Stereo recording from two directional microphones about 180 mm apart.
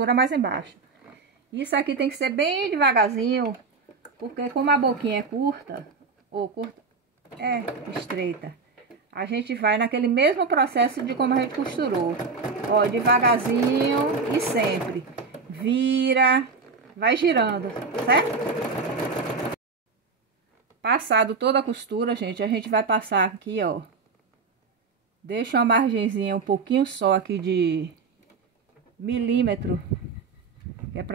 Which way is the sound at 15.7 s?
70° right (ahead or behind).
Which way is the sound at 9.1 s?
70° right (ahead or behind).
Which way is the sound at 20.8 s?
80° right.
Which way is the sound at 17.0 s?
70° right (ahead or behind).